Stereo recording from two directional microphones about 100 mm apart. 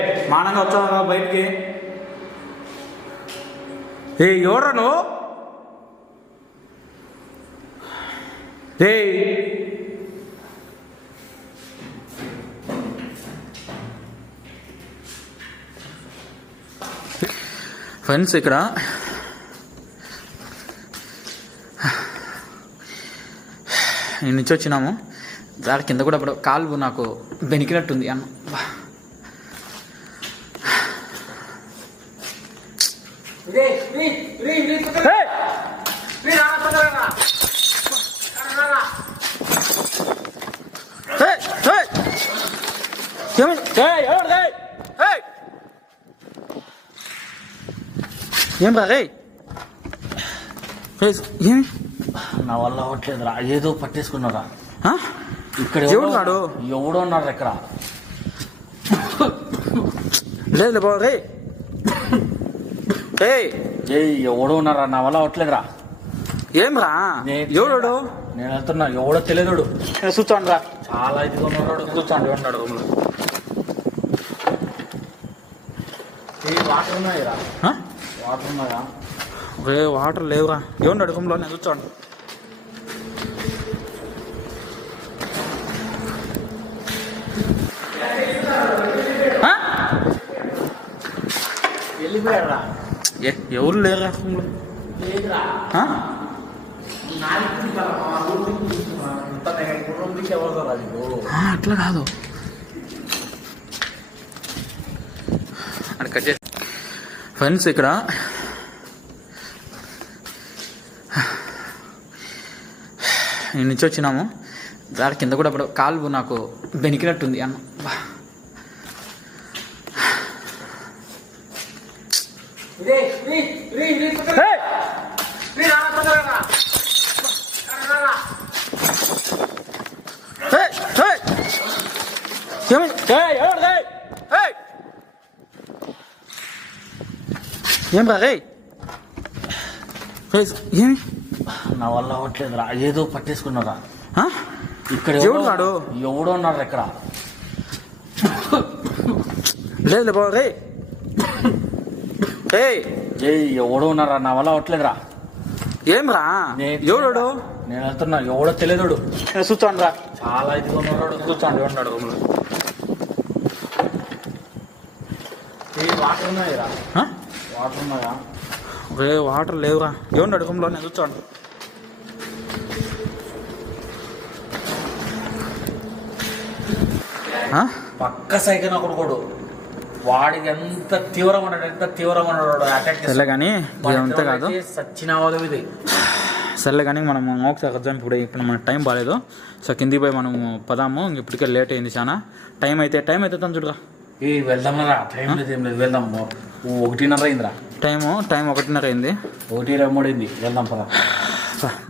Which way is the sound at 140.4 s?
20° left (ahead or behind).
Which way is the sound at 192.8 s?
60° left (ahead or behind).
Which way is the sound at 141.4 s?
Centre (ahead or behind).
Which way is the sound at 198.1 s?
20° left (ahead or behind).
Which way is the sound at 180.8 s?
Centre (ahead or behind).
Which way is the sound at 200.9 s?
65° left (ahead or behind).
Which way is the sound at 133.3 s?
45° left (ahead or behind).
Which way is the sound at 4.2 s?
25° left (ahead or behind).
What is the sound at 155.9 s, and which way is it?
Speech, 25° left (ahead or behind).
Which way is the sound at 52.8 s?
15° left (ahead or behind).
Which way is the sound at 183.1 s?
25° left (ahead or behind).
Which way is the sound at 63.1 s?
20° left (ahead or behind).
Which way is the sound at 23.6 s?
5° left (ahead or behind).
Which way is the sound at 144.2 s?
25° left (ahead or behind).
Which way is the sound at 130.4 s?
5° left (ahead or behind).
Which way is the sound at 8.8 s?
25° left (ahead or behind).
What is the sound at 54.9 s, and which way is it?
Speech, 25° left (ahead or behind).